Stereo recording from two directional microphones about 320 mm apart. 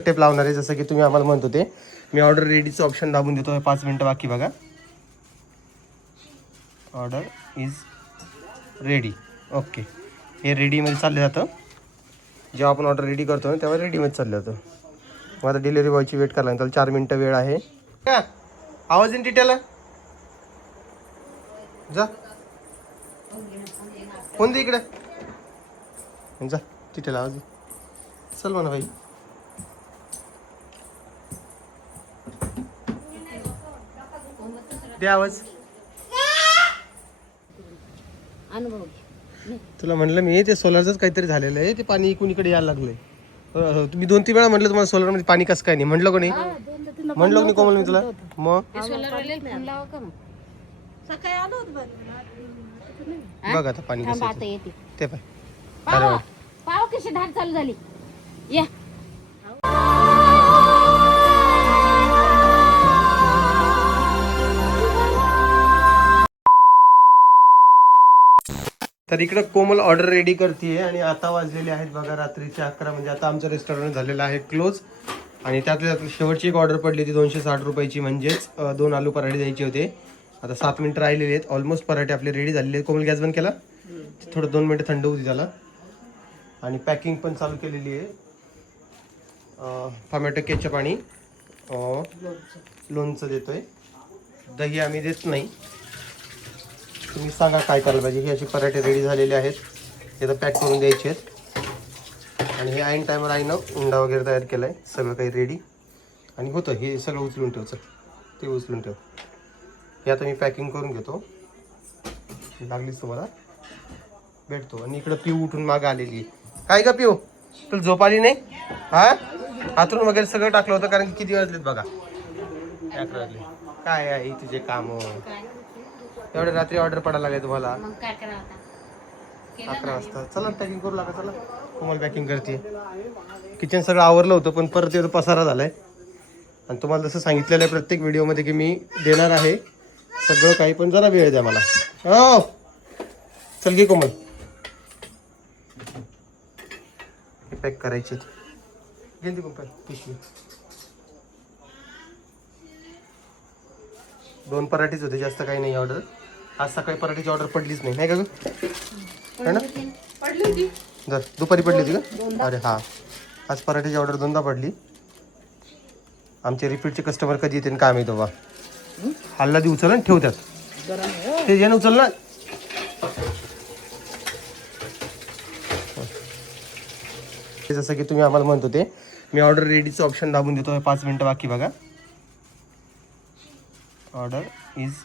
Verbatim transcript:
Tape लावणार आहे जसं की तुम्ही आम्हाला म्हणत होते. मी ऑर्डर रेडीचं ऑप्शन दाबून देतो. पाच मिनटं बाकी बघा. Order is ready. ओके, हे रेडीमध्ये चाललं जातं. जेव्हा आपण ऑर्डर रेडी करतो ना तेव्हा रेडीमध्ये चाललं जातं. मग आता डिलिव्हरी बॉयची वेट करायला त्याला चार मिनटं वेळ आहे का. आवाज येईन टिट्याला. जा फोन दे इकडे. जा टिट्याला आवाज दे. चल म्हणा भाई. दे आवाज. तुला म्हणलं मी ते सोलरचंच काहीतरी झालेलं आहे. ते पाणी इकडून इकडे यायला लागलंय. तुम्ही दोन तीन वेळा म्हटलं तुम्हाला सोलरमध्ये पाणी कसं काय नाही म्हटलं कोणी म्हणलं कोणी कोमल मी तुला. मग बघ आता पाणी कसं येते ते पाय. पाव कशी धार चालू झाली. या तर इकडं कोमल ऑर्डर रेडी करते आणि आता वाजलेले आहेत बघा रात्रीचे अकरा. म्हणजे आता आमचं रेस्टॉरंट झालेलं आहे क्लोज. आणि त्यातल्या शेवटची एक ऑर्डर पडली होती दोनशे साठ रुपयाची. म्हणजेच दोन आलू पराठे द्यायचे होते. आता सात मिनिटं राहिलेले आहेत. ऑलमोस्ट पराठे आपले रेडी झालेले आहेत. कोमल गॅस बंद केला. थोडं दोन मिनटं थंड होती त्याला. आणि पॅकिंग पण चालू केलेली आहे. टोमॅटो केचप आणि लोणचं देतोय. दही आम्ही देत नाही. तुम्ही सांगा काय करायला पाहिजे. हे असे पराठे रेडी झालेले आहेत. हे तर पॅक करून द्यायचे आहेत. आणि हे आईन टायमर आईनं उंडा वगैरे तयार केला आहे. सगळं काही रेडी आणि होतं. हे सगळं उचलून ठेव. चल ते उचलून ठेव. हे आता मी पॅकिंग करून घेतो. लागलीच तुम्हाला भेटतो. आणि इकडं पिऊ उठून मागं आलेली आहे. काय का पिऊ तुला झोप आली नाही. हा हातरून वगैरे सगळं टाकलं होतं कारण की किती वाजलेत बघा. अकरा वाजले. काय आहे तुझे काम. एवढे रात्री ऑर्डर पडायला लागले तुम्हाला. अकरा वाजता. चला पॅकिंग करू लागा. चला तुम्हाला पॅकिंग करते. किचन सगळं आवरलं होतं पण परत येतो पसारा झालाय. आणि तुम्हाला जसं सांगितलेलं आहे प्रत्येक व्हिडिओमध्ये की मी देणार आहे सगळं काही. पण जरा वेळ द्या मला. हो चल घे कोमल. हे पॅक करायचे. घेऊन ती कोमल पिशवी. दोन पराठीच होते जास्त काही नाही ऑर्डर. आज सकाळी पराठीची ऑर्डर पडलीच नाही नाही का ग. है ना पडली होती. जर दुपारी पडली होती का. अरे हा आज पराठीची ऑर्डर दोनदा पडली. आमचे रिपीटचे कस्टमर कधी येते काय माहिती बा. हल्ला दी उचल आणि ठेवतात. ते जे उचल ना. जसं की तुम्ही आम्हाला म्हणत होते मी ऑर्डर रेडीचं ऑप्शन दाबून देतो. पाच मिनटं बाकी बघा. Order is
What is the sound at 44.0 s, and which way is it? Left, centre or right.
Speech, centre.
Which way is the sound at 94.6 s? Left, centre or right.
Centre.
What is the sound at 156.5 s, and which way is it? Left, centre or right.
Speech, centre.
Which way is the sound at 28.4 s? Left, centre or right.
Centre.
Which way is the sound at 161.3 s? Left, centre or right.
Centre.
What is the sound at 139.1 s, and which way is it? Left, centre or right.
Speech, centre.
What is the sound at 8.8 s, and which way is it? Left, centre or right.
Speech, centre.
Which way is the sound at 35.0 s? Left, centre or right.
Centre.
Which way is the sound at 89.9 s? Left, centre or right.
Centre.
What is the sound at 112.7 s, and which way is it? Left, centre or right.
Speech, centre.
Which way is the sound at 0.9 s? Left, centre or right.
Centre.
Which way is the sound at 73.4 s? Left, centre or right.
Centre.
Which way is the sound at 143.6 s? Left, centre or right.
Centre.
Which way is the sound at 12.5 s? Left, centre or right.
Centre.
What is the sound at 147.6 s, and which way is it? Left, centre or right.
Speech, centre.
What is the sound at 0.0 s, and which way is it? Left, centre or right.
Speech, centre.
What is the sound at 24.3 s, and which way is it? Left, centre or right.
Speech, centre.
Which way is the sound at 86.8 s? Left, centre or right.
Centre.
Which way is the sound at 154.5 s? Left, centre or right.
Centre.